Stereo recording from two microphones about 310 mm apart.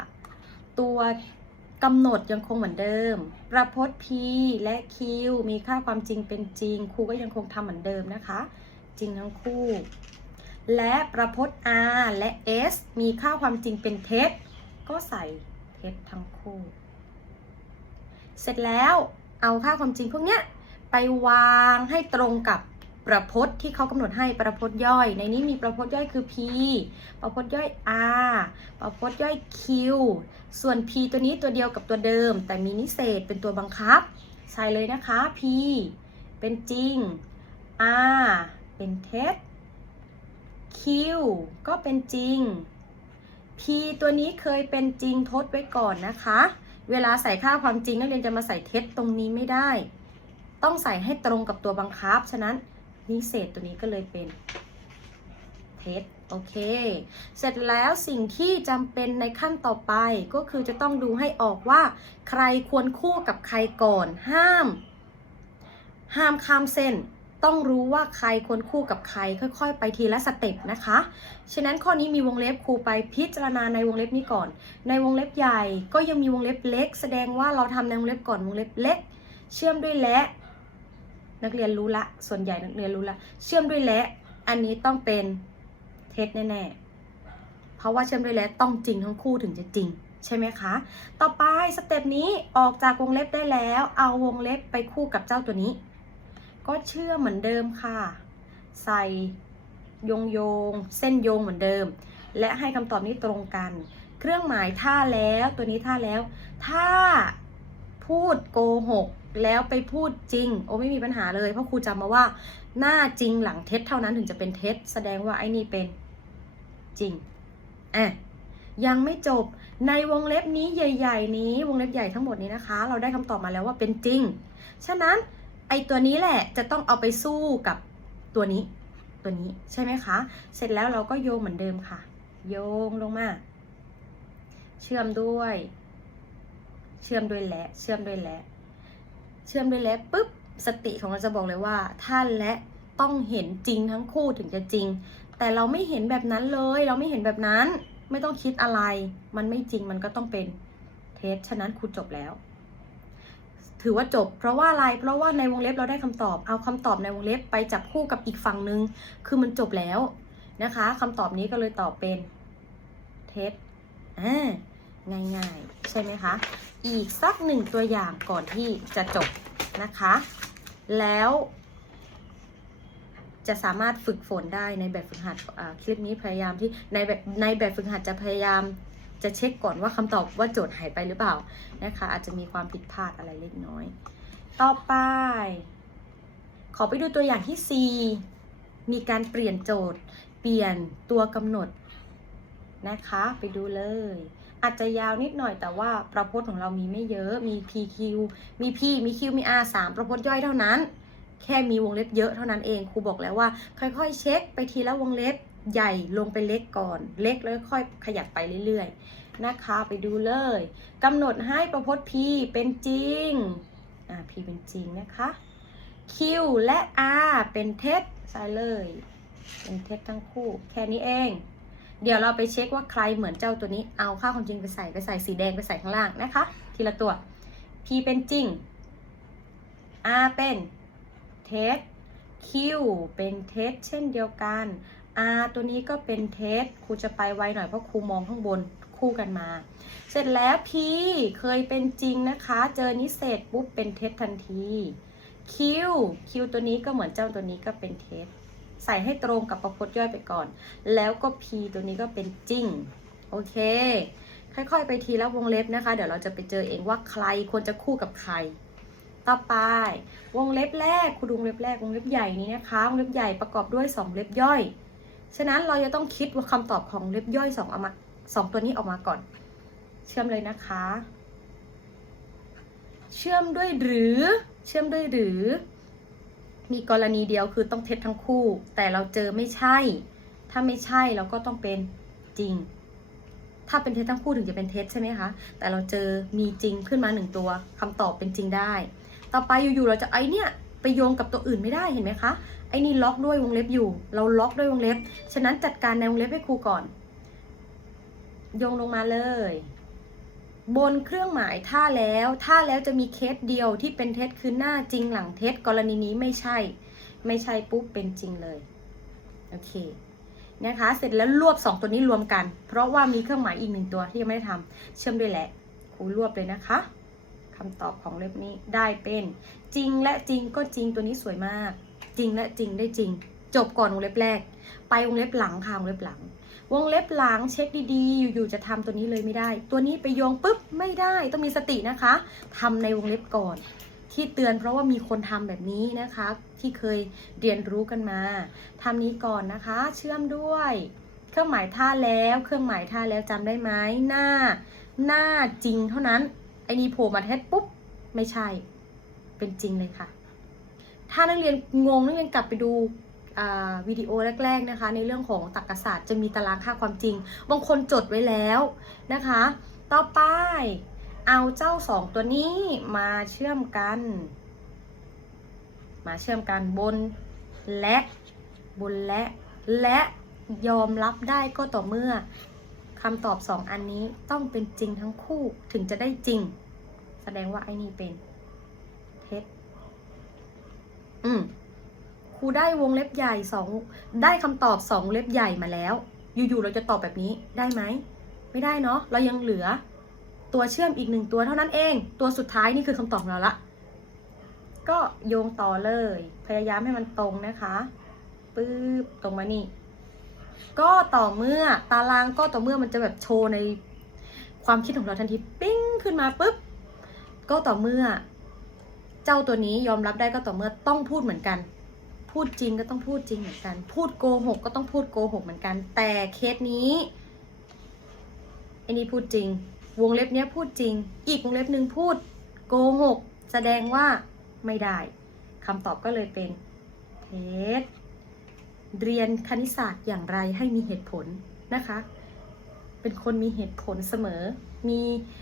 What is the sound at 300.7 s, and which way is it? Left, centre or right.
Speech, centre.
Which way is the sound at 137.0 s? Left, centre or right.
Centre.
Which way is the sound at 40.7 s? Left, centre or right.
Centre.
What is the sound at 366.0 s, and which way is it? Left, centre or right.
A woman's voice, centre.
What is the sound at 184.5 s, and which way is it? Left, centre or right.
A woman's voice, centre.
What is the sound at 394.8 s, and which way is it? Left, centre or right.
A woman's voice, centre.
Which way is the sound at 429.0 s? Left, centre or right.
Centre.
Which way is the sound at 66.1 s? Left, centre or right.
Centre.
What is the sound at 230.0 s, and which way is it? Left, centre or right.
A woman's voice, centre.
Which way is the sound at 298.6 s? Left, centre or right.
Centre.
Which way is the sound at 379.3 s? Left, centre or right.
Centre.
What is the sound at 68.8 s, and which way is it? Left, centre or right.
A woman's voice, centre.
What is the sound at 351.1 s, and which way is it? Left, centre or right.
A woman's voice, centre.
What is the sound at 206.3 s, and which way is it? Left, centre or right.
A woman's voice, centre.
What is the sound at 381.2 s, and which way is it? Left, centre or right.
Speech, centre.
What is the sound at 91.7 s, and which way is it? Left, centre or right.
A woman's voice, centre.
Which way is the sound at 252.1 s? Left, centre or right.
Centre.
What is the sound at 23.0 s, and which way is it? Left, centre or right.
A woman's voice, centre.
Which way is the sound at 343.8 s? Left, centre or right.
Centre.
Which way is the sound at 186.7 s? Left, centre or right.
Centre.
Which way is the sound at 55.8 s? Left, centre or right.
Centre.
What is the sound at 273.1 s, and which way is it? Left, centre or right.
Speech, centre.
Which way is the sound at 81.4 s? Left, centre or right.
Centre.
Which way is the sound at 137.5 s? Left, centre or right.
Centre.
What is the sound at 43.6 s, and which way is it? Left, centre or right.
A woman's voice, centre.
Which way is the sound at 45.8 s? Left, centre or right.
Centre.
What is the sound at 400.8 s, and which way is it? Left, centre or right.
A woman's voice, centre.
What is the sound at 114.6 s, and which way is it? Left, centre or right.
A woman's voice, centre.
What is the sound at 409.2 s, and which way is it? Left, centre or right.
A woman's voice, centre.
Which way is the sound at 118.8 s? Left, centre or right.
Centre.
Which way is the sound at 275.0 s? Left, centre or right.
Centre.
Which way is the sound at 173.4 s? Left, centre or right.
Centre.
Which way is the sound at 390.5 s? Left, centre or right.
Centre.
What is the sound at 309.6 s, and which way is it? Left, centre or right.
Speech, centre.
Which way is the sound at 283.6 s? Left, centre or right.
Centre.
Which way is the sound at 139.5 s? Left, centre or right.
Centre.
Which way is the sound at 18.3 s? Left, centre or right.
Centre.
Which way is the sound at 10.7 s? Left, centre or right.
Centre.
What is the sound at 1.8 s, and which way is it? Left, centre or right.
Speech, centre.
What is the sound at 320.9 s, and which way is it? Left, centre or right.
A woman's voice, centre.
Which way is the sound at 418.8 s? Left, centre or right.
Centre.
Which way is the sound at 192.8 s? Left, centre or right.
Centre.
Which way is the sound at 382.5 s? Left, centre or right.
Centre.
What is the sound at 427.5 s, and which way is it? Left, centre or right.
A woman's voice, centre.